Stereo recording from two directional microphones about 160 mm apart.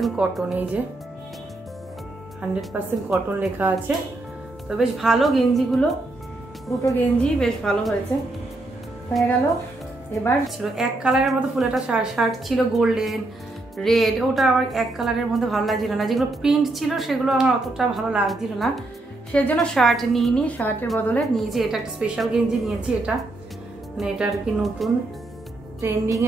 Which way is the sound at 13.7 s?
Centre (ahead or behind).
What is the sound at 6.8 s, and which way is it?
A woman's voice, 15° left (ahead or behind).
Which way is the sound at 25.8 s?
20° right (ahead or behind).